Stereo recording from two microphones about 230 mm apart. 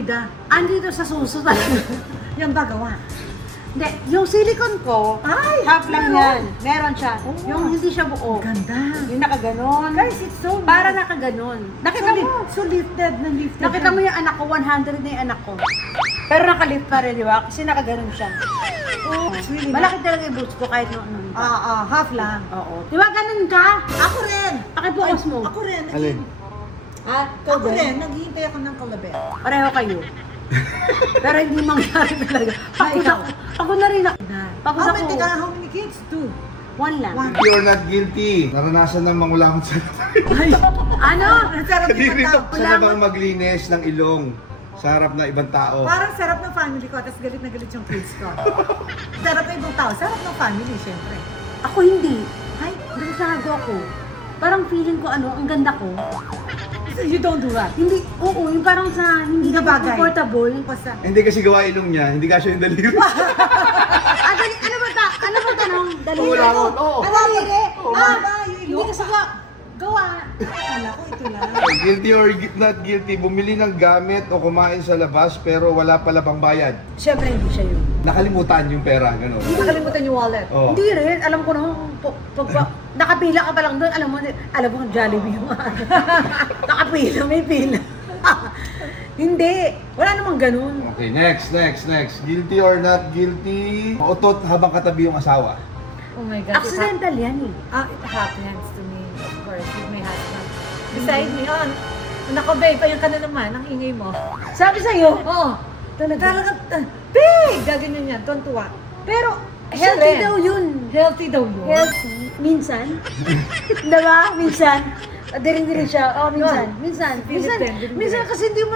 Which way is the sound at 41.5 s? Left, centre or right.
Centre.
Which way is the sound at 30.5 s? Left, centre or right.
Left.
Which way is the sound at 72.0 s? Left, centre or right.
Left.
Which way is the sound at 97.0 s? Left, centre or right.
Centre.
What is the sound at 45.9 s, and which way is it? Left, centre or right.
A woman's voice, centre.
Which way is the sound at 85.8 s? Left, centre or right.
Centre.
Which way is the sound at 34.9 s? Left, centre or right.
Centre.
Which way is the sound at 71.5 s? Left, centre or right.
Centre.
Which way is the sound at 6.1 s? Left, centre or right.
Centre.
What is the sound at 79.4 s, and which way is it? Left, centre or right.
A woman's voice, centre.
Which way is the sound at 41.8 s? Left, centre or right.
Left.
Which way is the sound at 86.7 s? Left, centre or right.
Centre.